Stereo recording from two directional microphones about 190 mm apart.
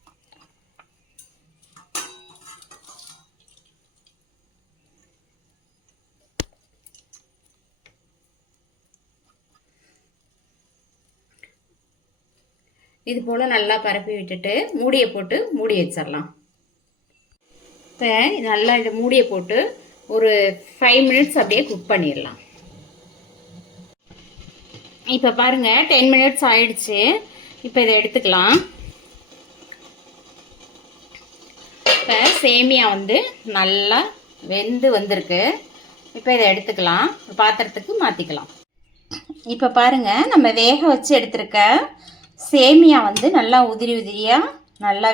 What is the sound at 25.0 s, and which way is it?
A woman's voice, 25° left (ahead or behind).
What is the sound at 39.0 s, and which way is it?
Speech, centre (ahead or behind).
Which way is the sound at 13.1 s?
45° left (ahead or behind).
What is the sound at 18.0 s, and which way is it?
A woman's voice, 40° left (ahead or behind).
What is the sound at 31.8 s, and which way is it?
A woman's voice, 30° left (ahead or behind).